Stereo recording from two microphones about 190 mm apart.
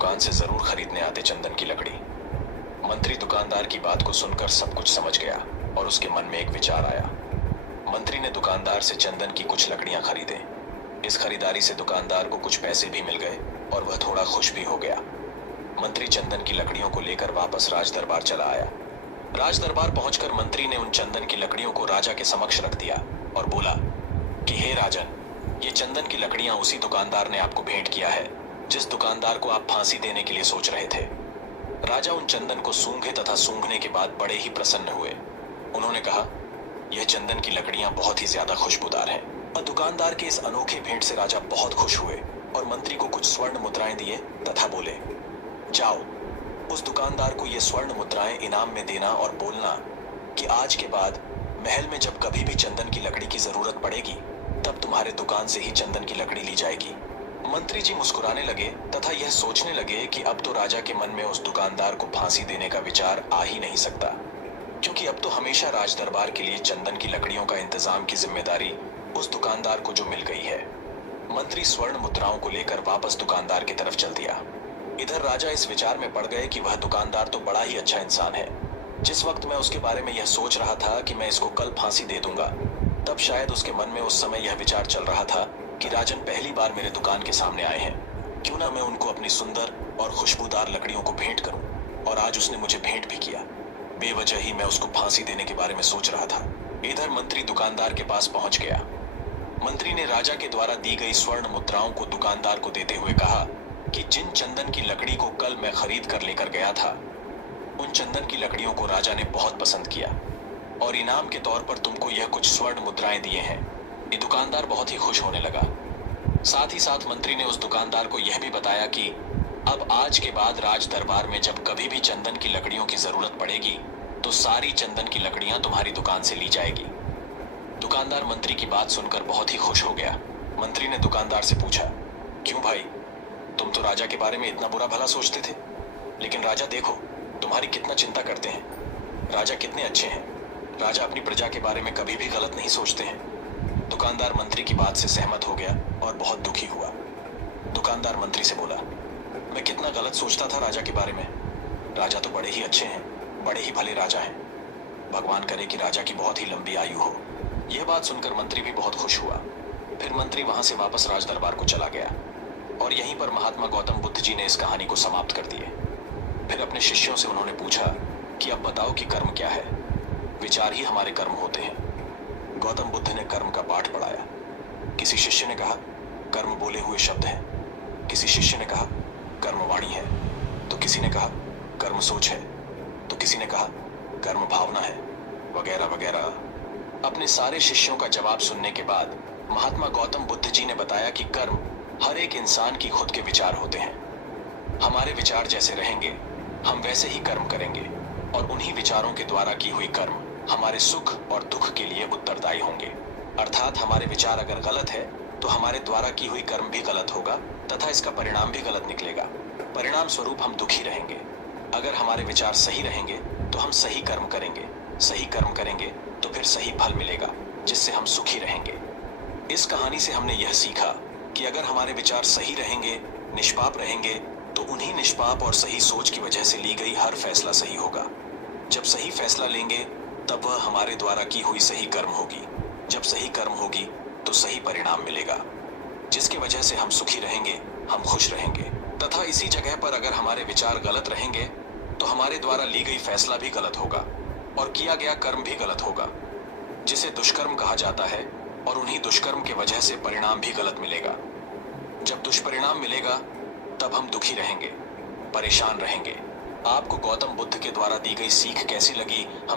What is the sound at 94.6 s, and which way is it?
Speech, 40° left (ahead or behind).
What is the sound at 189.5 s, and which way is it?
Speech, 50° left (ahead or behind).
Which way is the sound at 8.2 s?
45° left (ahead or behind).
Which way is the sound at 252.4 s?
45° left (ahead or behind).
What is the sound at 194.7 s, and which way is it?
Speech, 55° left (ahead or behind).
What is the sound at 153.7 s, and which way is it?
Speech, 50° left (ahead or behind).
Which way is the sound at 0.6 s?
45° left (ahead or behind).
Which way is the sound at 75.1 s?
40° left (ahead or behind).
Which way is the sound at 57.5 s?
40° left (ahead or behind).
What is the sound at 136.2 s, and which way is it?
Speech, 50° left (ahead or behind).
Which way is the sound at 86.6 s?
45° left (ahead or behind).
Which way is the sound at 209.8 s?
50° left (ahead or behind).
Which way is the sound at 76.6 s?
40° left (ahead or behind).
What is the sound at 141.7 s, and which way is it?
Speech, 50° left (ahead or behind).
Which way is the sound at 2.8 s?
50° left (ahead or behind).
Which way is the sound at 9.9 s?
45° left (ahead or behind).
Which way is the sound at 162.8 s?
50° left (ahead or behind).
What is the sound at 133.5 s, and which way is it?
Speech, 45° left (ahead or behind).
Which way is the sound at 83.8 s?
45° left (ahead or behind).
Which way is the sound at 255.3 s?
45° left (ahead or behind).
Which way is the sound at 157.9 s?
50° left (ahead or behind).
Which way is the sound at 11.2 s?
45° left (ahead or behind).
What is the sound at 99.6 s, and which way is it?
Speech, 45° left (ahead or behind).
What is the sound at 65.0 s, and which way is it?
Speech, 40° left (ahead or behind).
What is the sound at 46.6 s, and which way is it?
Speech, 40° left (ahead or behind).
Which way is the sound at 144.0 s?
50° left (ahead or behind).